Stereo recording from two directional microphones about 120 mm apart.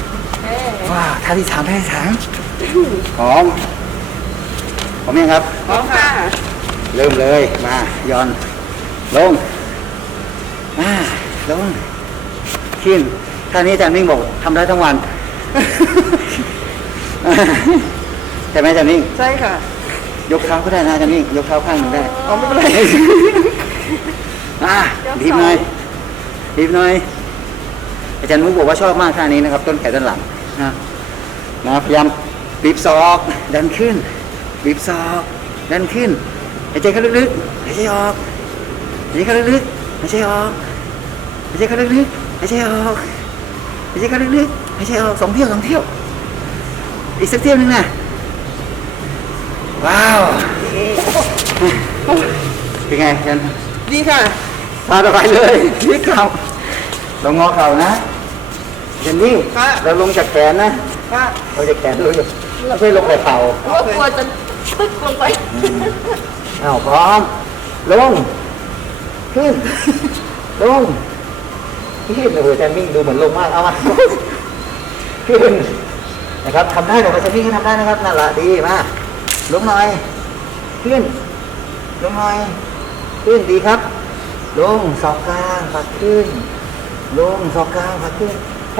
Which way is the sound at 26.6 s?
5° right (ahead or behind).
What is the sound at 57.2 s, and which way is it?
Speech, 10° right (ahead or behind).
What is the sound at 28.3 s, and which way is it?
Speech, centre (ahead or behind).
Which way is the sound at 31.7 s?
Centre (ahead or behind).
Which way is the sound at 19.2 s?
15° right (ahead or behind).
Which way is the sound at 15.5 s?
15° right (ahead or behind).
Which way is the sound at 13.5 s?
Centre (ahead or behind).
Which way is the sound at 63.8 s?
15° left (ahead or behind).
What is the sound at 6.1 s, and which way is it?
Speech, 15° left (ahead or behind).